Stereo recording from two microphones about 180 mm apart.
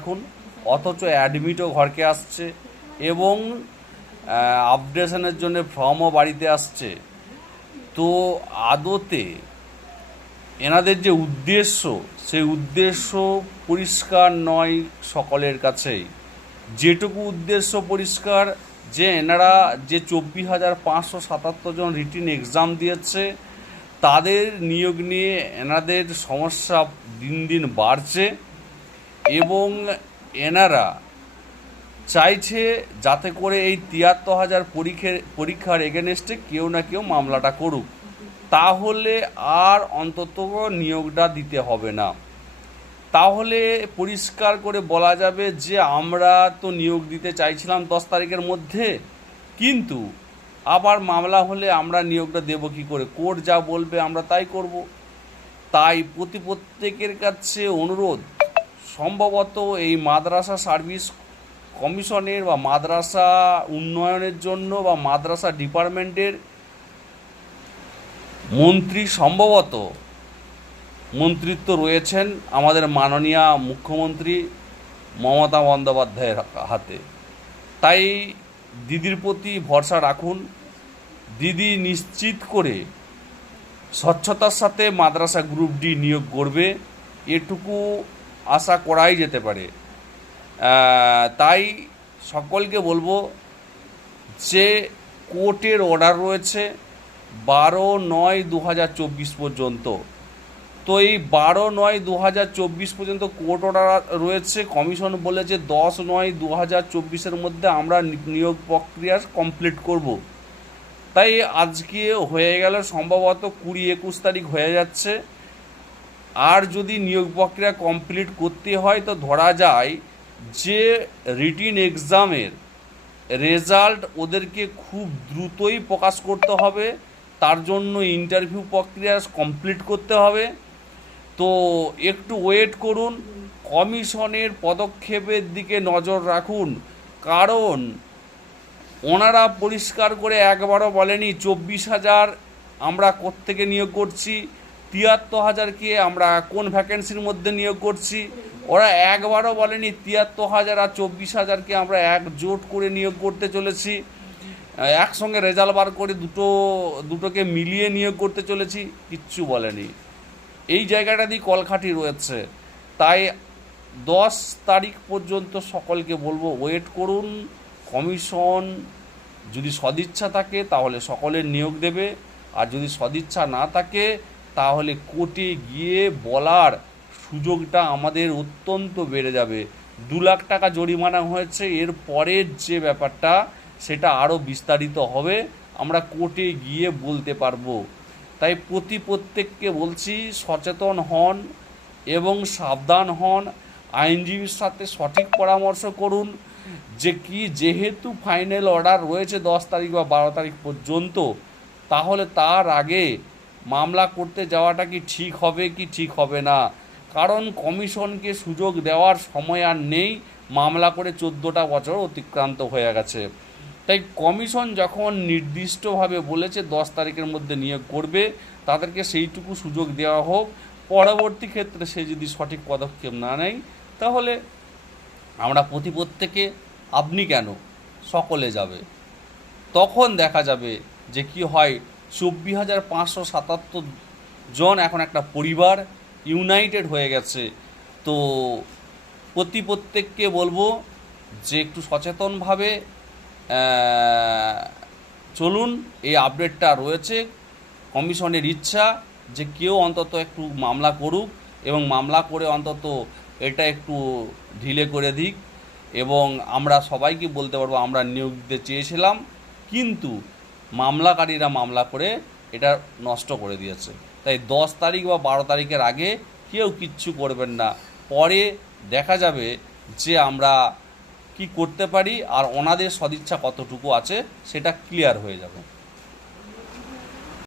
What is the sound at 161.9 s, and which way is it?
Speech, 15° right (ahead or behind).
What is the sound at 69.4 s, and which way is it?
Speech, 15° right (ahead or behind).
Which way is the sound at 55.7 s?
15° right (ahead or behind).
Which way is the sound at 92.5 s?
15° right (ahead or behind).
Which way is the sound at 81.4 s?
15° right (ahead or behind).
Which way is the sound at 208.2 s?
20° right (ahead or behind).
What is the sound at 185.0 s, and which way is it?
Speech, 15° right (ahead or behind).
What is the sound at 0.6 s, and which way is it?
Speech, 15° right (ahead or behind).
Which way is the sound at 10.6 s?
15° right (ahead or behind).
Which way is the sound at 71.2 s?
20° right (ahead or behind).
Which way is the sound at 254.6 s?
20° right (ahead or behind).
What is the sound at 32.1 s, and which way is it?
A man's voice, 15° right (ahead or behind).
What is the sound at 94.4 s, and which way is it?
Speech, 15° right (ahead or behind).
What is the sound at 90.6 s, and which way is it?
Speech, 15° right (ahead or behind).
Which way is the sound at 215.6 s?
20° right (ahead or behind).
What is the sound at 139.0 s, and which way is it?
Speech, 20° right (ahead or behind).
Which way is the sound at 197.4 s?
20° right (ahead or behind).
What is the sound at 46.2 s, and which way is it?
Speech, 15° right (ahead or behind).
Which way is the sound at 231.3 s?
20° right (ahead or behind).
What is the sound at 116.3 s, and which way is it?
A man's voice, 15° right (ahead or behind).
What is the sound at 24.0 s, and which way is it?
A man's voice, 15° right (ahead or behind).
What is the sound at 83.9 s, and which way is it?
Speech, 15° right (ahead or behind).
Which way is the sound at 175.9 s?
15° right (ahead or behind).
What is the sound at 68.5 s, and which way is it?
Speech, 20° right (ahead or behind).